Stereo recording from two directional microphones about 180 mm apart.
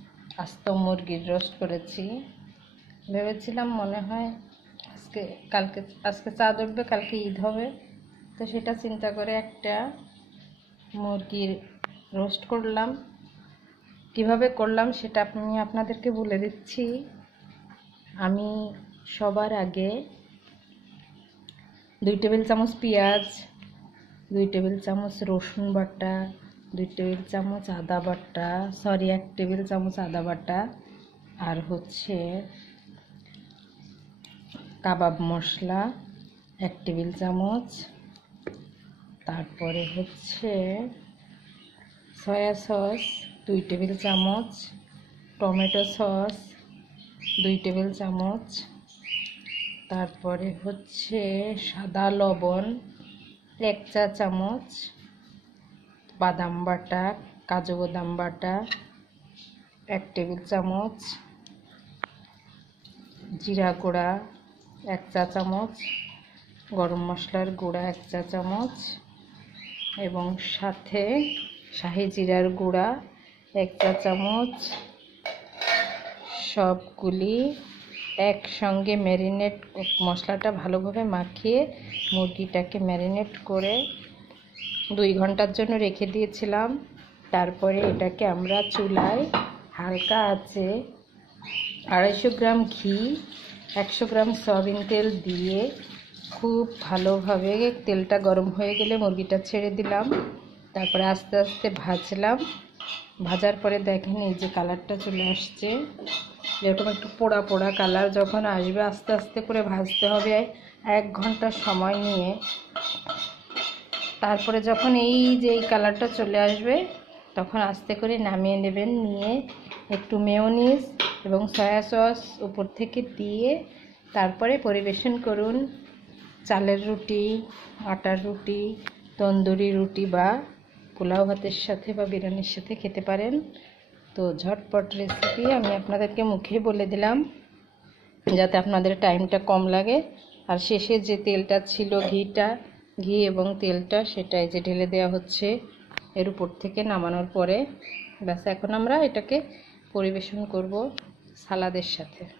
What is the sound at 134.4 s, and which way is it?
A woman's voice, 5° right (ahead or behind).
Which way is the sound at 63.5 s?
5° left (ahead or behind).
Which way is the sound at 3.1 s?
15° left (ahead or behind).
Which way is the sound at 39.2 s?
10° left (ahead or behind).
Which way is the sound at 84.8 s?
Centre (ahead or behind).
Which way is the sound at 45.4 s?
10° left (ahead or behind).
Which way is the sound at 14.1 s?
10° left (ahead or behind).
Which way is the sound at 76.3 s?
5° right (ahead or behind).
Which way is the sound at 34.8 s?
15° left (ahead or behind).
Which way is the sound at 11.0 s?
20° left (ahead or behind).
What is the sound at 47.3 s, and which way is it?
Speech, centre (ahead or behind).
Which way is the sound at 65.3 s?
5° left (ahead or behind).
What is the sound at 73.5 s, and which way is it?
Speech, 5° right (ahead or behind).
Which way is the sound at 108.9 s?
Centre (ahead or behind).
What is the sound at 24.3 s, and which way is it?
A woman's voice, 15° left (ahead or behind).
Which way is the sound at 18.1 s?
10° left (ahead or behind).